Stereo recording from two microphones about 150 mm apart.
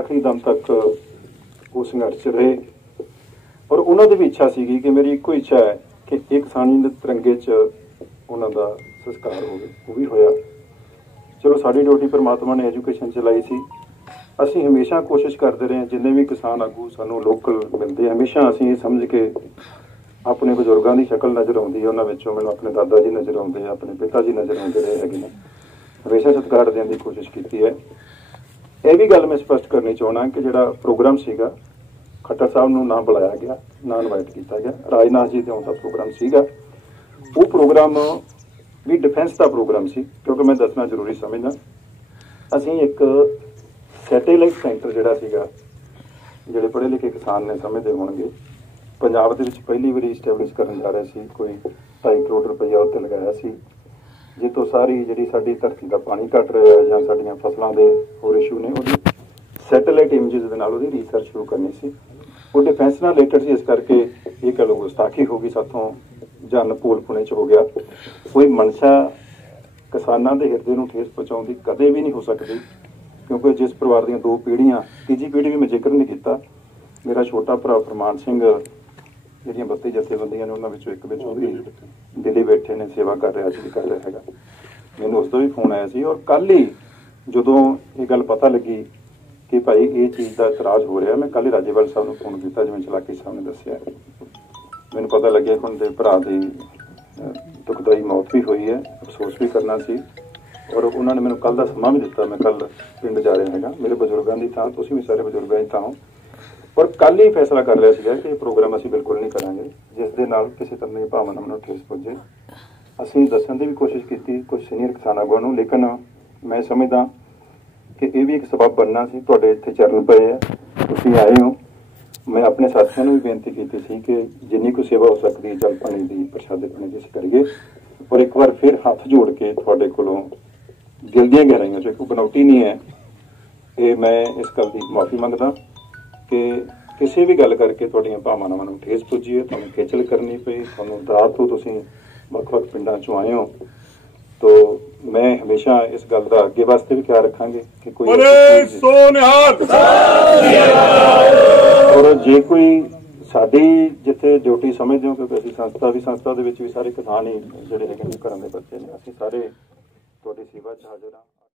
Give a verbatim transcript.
आखिरी दम तक वो संघर्ष रहे और उन्होंने भी इच्छा सी कि मेरी एको इच्छा है कि एक किसानी तिरंगे च उन्हों का संस्कार हो वो भी होया। चलो साड़ी ड्यूटी परमात्मा ने एजुकेशन चलाई सी। असी हमेशा कोशिश करते रहे जिन्ने भी किसान आगू सानू लोकल मिलते हमेशा असी ये समझ के अपने बजुर्गों की शक्ल नज़र आती है उन्होंने मैंने अपने दादा जी नज़र आते हैं अपने पिता जी नज़र आते रहे है हमेशा सत्कार देने की कोशिश की है। यह भी गल मैं स्पष्ट करनी चाहना कि जोड़ा प्रोग्राम सीगा खट्टर साहब नूं ना बुलाया गया ना इनवाइट किया गया। राजनाथ जी के आउण दा प्रोग्राम सीगा वो प्रोग्राम भी डिफेंस का प्रोग्राम सी क्योंकि मैं दसना जरूरी समझदा असीं एक सैटेलाइट सेंटर जिहड़ा सीगा जिहड़े पढ़े लिखे किसान ने समझते होणगे पंजाब दे विच पहली बारी इस्टैबलिश करन जा रहे सी कोई ढाई करोड़ रुपया उत्ते लगाया सी जितों सारी जिहड़ी साडी धरती का पानी घट रहा है जां साडीआं फसलां दे होर इशू ने उहदी सैटेलाइट इमेजिज दे नाल उहदी रिसर्च शुरू करनी सी। वो डिफेंस नाल रिलेटेड सी इस करके ये कह लो गुस्ताखी हो गई साथों जन भूल पुणे च हो गया। कोई मनशा किसानां दे हिरदे नूं ठेस पहुंचाउण दी कदे भी नहीं हो सकती क्योंकि जिस परिवार दीआं दो पीढ़ियां तीजी पीढ़ी भी मैं जिक्र नहीं किया मेरा छोटा भरा फरमान सिंह जिहड़ियां बत्ती जथेबंदियां ने उन्हां विचों एक विच ओह भी दिल्ली बैठे ने सेवा कर रहा अज भी कर रहा है। मैनूं उसदा भी फोन आया सी और कल ही जदों ये गल पता लगी कि भाई ये चीज़ का इतराज हो रहा मैं कल ही राज्यपाल साहब को फोन किया जिवें चलाकी साहब ने दस्सिया मैनूं पता लगे कि उनके भरा की दुखदाई मौत भी हुई है अफसोस भी करना सी और उन्होंने मैनूं कल का समा भी दिता मैं कल पिंड जा रहा है मेरे बजुर्गों की थां तुसीं भी सारे बजुर्गों की थां और कल ही फैसला कर लिया सीगा कि प्रोग्राम असीं बिल्कुल नहीं करांगे जिस दे नाल किसी तरह की भावना नूं ठेस पहुंचे। असीं दस्सण दी भी कोशिश की कुछ सीनियर किसान आगुआं नूं लेकिन मैं समझदा कि यह भी एक सबब बनना सी तुहाडे इत्थे चरण पए है तुसीं आए हो। मैं अपने साथियों को भी बेनती की थी कि जिन्नी कोई सेवा हो सकती है जल पानी की प्रसादे पानी की करिए और एक बार फिर हाथ जोड़ के तुहाडे कोलों दिल दी गहराइयों च कोई बनौटी नहीं है ये मैं इस गल की माफ़ी मंगदा कि किसी भी गल करके तुहाडीआं भावनावां नूं ठेस पुजी है तुहानूं खेचल करनी पई तुहानूं रात तो तुसीं वख-वख पिंडां चों आए हो तो मैं हमेशा इस गल का अगे वास्ते भी ख्याल रखांगे कि कोई और जे कोई साडी जिथे ड्यूटी समझते हो क्योंकि असीं संस्था भी संस्था दे विच भी सारे किसान ही जिहड़े हैगे घरां दे बच्चे ने असीं सारे तुहाडी सेवा च हाज़र हां।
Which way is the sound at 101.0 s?
35° left (ahead or behind).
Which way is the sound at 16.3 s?
15° left (ahead or behind).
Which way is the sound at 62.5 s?
30° left (ahead or behind).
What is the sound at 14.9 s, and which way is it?
A man's voice, 20° left (ahead or behind).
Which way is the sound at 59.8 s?
30° left (ahead or behind).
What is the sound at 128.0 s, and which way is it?
Speech, 30° left (ahead or behind).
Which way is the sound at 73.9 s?
30° left (ahead or behind).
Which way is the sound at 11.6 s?
30° left (ahead or behind).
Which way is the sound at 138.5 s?
45° left (ahead or behind).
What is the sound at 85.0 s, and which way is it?
A man's voice, 30° left (ahead or behind).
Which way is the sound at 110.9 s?
35° left (ahead or behind).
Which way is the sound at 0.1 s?
35° left (ahead or behind).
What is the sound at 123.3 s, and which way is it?
Speech, 30° left (ahead or behind).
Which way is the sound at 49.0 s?
30° left (ahead or behind).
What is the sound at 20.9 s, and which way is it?
A man's voice, 25° left (ahead or behind).